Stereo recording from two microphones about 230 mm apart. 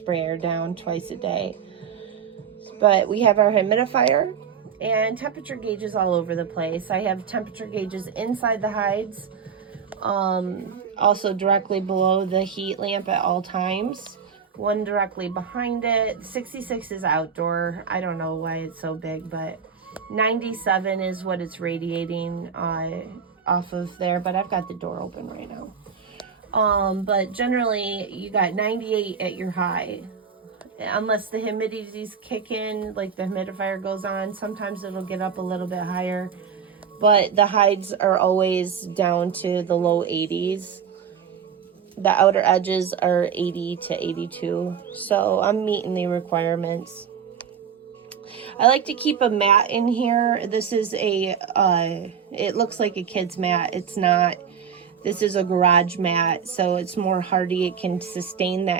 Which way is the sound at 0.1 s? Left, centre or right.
Right.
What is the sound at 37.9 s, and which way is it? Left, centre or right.
A woman's voice, centre.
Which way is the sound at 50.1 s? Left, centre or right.
Right.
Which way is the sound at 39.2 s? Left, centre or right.
Centre.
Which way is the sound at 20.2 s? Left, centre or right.
Centre.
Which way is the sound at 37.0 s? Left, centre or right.
Right.